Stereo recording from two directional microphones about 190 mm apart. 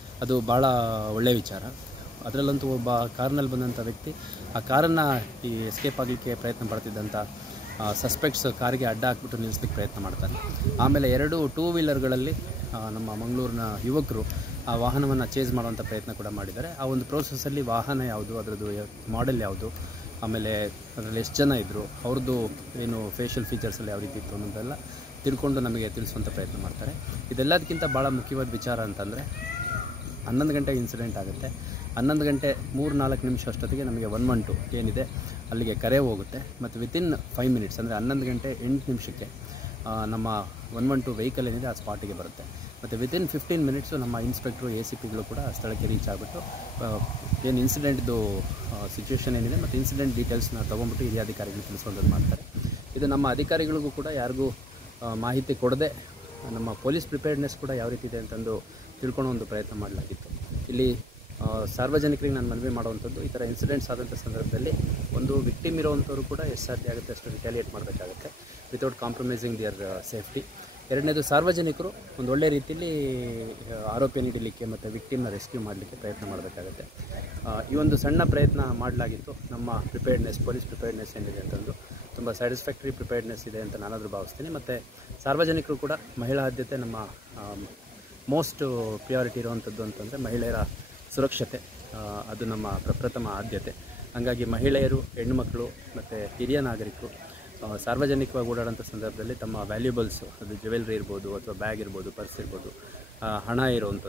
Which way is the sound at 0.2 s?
20° right (ahead or behind).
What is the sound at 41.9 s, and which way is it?
Speech, 20° right (ahead or behind).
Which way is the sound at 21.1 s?
15° right (ahead or behind).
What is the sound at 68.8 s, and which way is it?
Speech, 15° right (ahead or behind).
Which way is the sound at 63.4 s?
20° right (ahead or behind).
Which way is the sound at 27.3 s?
15° right (ahead or behind).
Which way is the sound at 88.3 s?
15° right (ahead or behind).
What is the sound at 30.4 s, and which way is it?
Speech, 15° right (ahead or behind).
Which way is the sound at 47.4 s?
20° right (ahead or behind).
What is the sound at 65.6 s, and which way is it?
Speech, 15° right (ahead or behind).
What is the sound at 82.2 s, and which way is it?
Speech, 15° right (ahead or behind).